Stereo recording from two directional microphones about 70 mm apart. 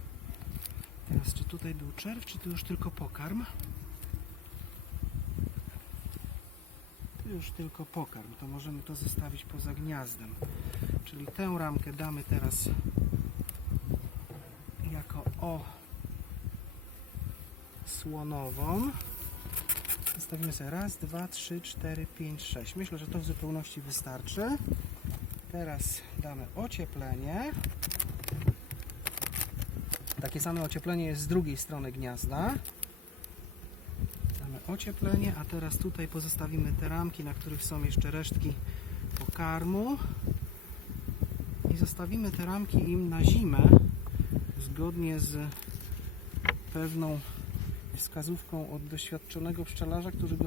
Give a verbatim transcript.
Teraz, czy tutaj był czerw, czy to już tylko pokarm? To już tylko pokarm, to możemy to zostawić poza gniazdem. Czyli tę ramkę damy teraz jako osłonową. Zostawimy sobie raz, dwa, trzy, cztery, pięć, sześć. Myślę, że to w zupełności wystarczy. Teraz damy ocieplenie. Takie same ocieplenie jest z drugiej strony gniazda. Damy ocieplenie, a teraz tutaj pozostawimy te ramki, na których są jeszcze resztki pokarmu. I zostawimy te ramki im na zimę, zgodnie z pewną wskazówką od doświadczonego pszczelarza, który go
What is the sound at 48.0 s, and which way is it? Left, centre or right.
Speech, left.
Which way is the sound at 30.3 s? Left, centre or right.
Centre.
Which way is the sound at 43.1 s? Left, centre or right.
Left.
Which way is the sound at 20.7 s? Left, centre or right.
Centre.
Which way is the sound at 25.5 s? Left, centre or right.
Centre.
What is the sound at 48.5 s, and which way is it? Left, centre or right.
Speech, left.